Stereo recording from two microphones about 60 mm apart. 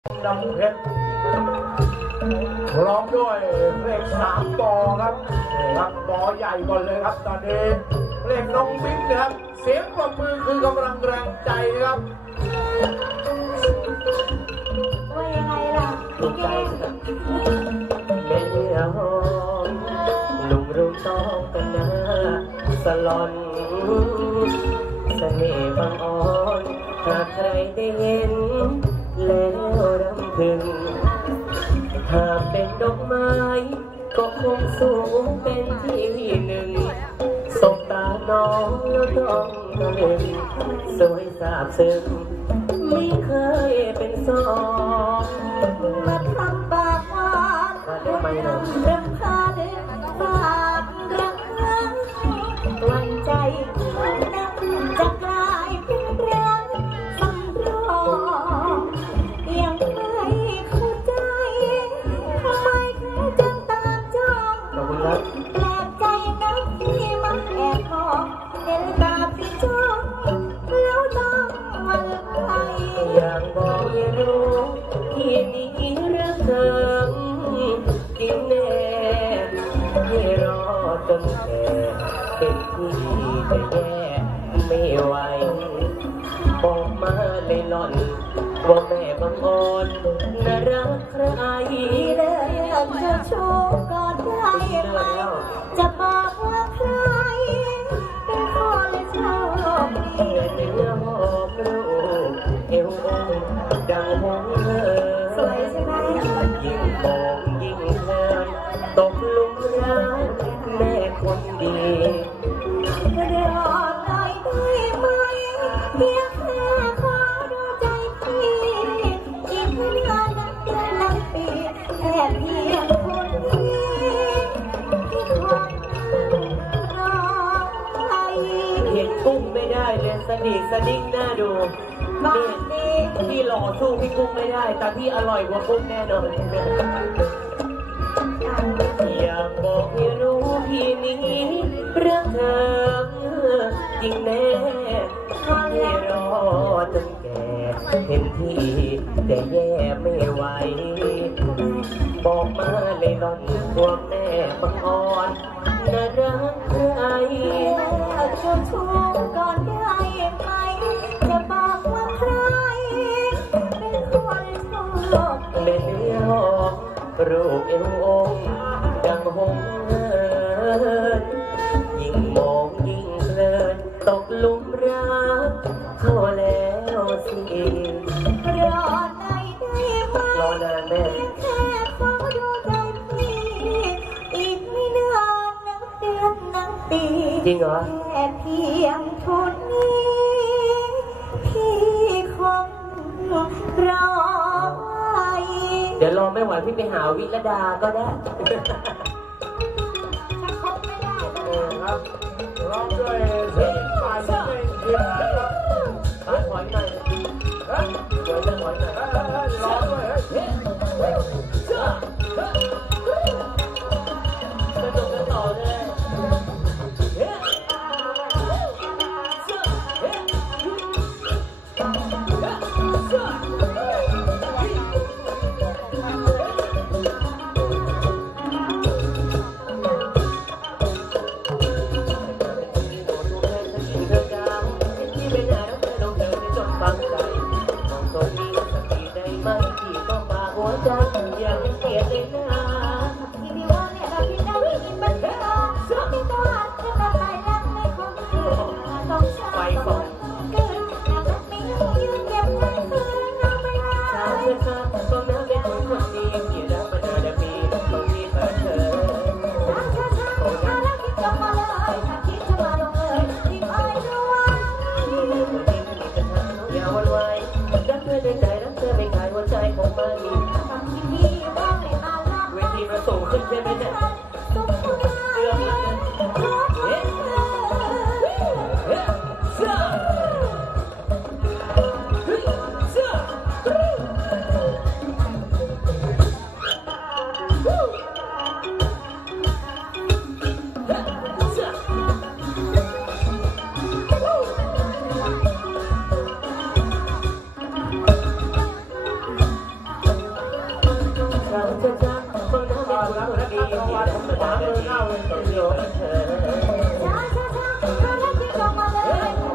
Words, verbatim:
ดำเพชรร้องด้วยเพลงสามปอครับครับปอใหญ่ก่อนเลยครับตอนนี้เพลงน้องบิ๊กนะครับเสียงปรบมือคือกำลังแรงใจครับว่ายังไงล่ะพี่แก้มเป็นเรื่องหนุ่มรุ่งต้องกันนะสลอนเสน่ห์บางอ่อนหากใครได้เห็นแล้วรำพึงหากเป็นดอกไม้ก็คงสูงเป็นที่หนึ่งสบตาน้องแล้วต้องตะลึงสวยสาบซึ้งไม่เคยเป็นสองมาทำปากหวานวันน้ำรักคาเด็กฝากรักวันใจนักจะกลายเป็นรักสำรองยังไม่เข้าใจทำไมเขาจึงตามจ้องแปลกใจนักที่มันแอบมองเห็นตาพี่จ้องแล้วต้องวันไหลอยากบอกให้รู้ที่นี้รักเธอกินแน่ให้รอจนแก่เป็นที่จะแย่ไม่ไหวบอกมาเลยหล่อนว่าแม่บังอ่อนน่ารักใครเลยอยากจะโชว์ก่อนได้ไหมจะบอกว่าใครเป็นคนเลยชอบดีเนื้อหอมรูปเอวองดังหงเธอสวยใช่ไหมยิ่งมองยิ่งเพลินตกลุมรักแม่คนดีก็ได้รอหน่อยได้ไหมเพียงแค่ขอดูใจพี่ยิ่งเพื่อนนักเดือนนักปีแค่เพียงคนนี้ที่คงรอใครเห็นกุ้งไม่ได้เลยสนิทสนิ่งน่าดูนี่พี่หล่อสู้พี่กุ้งไม่ได้แต่พี่อร่อยกว่ากุ้งแน่นอนอยากบอกให้รู้พี่นี้เรื่องเธอจริงแน่ให้รอจนแก่เห็นที่แต่แย่ไม่ไหวบอกมาเลยหล่อนพวกแม่บังอ่อนน่ารักใครจะชูก่อนได้ไหมจะบอกว่าใครเป็นคน เม็ดเลี้ยวรูปเอ็นองค์ดังหงเหินยิ่งมองยิ่งเพลินตกหลุมรักเข้าแล้วสิรอหน่อยได้ไหมรอนานแม่แค่ขอดูใจพี่อีกไม่นานนับเดือนนับปีจริงเหรอแค่เพียงเท่านี้พี่คงรอเดี๋ยวรอไม่ไหวพี่ไปหาวิรดาก็ได้ถ้าคบไม่ได้เออครับร้องด้วยเสียงฝ่ายที่ไม่เกี่ยวครับตาถอยหน่อยเฮ้ยเดี๋ยวจะถอยหน่อยร้องด้วยเฮ้ยจะจบกันต่อเลยยังเสียเลยนะที่ดีว่าเนี่ยเราพี่น้องกินบันเทิงที่ตลาดจะละลายรักไม่คงที่ต้องใช้ก่อนเกิดแต่ก็ไม่ยืนเก็บเงินซื้อน้ำไปหาชาเพื่อนข้าต้องน้ำเป็นคนดีที่รักมาเดินปีต้องมีเธอเธอรักเธอเธอถ้ารักคิดจะมาเลยถ้าคิดจะมาลงเลยที่คอยดูไว้คนที่มีปัญหาอย่าวันไหวรักเธอในใจรักเธอไม่ขายหัวใจของมันเวทีมาสูงขึ้นใช่ไหมเนี่ยเรื่องนั้นเฮ้ยเฮ้ยเสื้อเฮ้ยเสื้อ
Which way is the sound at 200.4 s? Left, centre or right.
Left.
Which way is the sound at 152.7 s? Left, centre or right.
Left.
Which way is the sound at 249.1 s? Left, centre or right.
Right.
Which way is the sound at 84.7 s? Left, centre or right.
Left.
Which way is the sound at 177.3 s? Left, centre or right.
Left.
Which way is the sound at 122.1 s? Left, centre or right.
Left.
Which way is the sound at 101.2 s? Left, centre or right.
Right.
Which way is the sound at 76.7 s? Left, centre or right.
Left.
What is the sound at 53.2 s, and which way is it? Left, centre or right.
Music, left.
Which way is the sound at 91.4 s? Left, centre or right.
Left.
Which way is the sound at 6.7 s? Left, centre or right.
Left.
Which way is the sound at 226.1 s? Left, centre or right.
Left.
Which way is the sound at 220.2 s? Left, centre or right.
Left.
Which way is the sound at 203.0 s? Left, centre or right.
Left.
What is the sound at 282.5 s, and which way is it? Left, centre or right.
Music, left.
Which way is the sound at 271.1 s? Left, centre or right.
Left.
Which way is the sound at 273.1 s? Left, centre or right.
Left.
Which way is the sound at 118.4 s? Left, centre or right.
Left.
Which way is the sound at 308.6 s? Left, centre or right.
Right.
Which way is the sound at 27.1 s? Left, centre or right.
Left.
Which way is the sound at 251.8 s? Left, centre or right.
Left.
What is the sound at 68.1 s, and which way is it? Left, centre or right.
Music, left.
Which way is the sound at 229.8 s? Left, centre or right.
Left.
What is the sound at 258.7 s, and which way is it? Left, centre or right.
Music, left.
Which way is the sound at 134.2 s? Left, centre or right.
Right.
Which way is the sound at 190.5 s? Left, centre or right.
Left.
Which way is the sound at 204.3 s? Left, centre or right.
Right.